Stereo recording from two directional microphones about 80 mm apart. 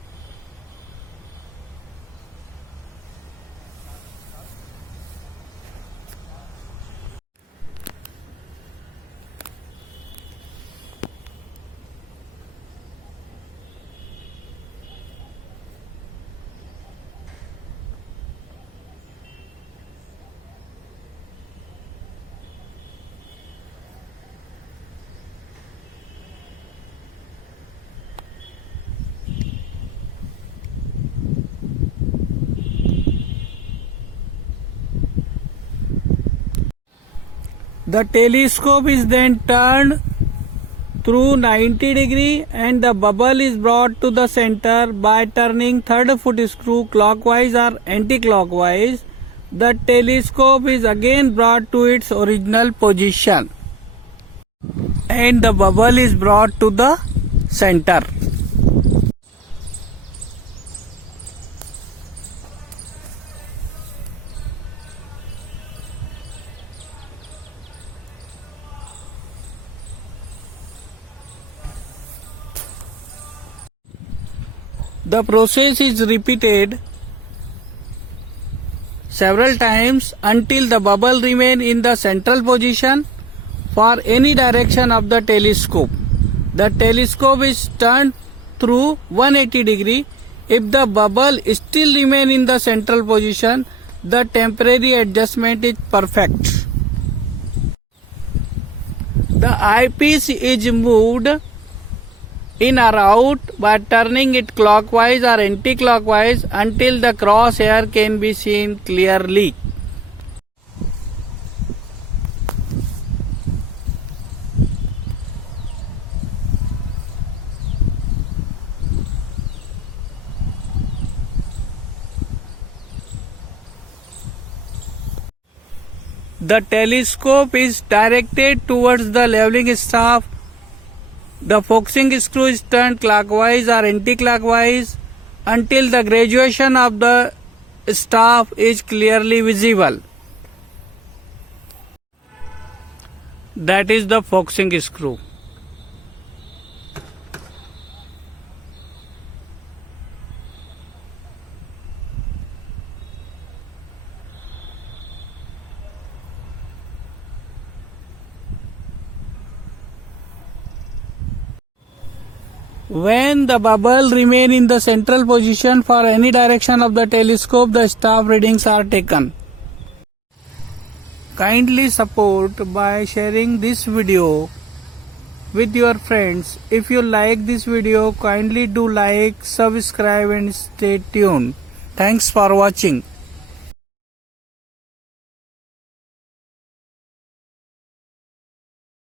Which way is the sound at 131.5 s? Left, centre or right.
Right.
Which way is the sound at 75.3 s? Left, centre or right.
Right.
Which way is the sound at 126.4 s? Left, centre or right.
Centre.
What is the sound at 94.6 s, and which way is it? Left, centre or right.
Speech, right.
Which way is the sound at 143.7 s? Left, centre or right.
Centre.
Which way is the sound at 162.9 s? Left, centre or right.
Centre.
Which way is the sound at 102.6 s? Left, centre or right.
Centre.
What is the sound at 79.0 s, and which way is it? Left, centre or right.
A man's voice, right.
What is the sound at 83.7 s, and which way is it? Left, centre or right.
A man's voice, right.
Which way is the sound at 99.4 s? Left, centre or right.
Centre.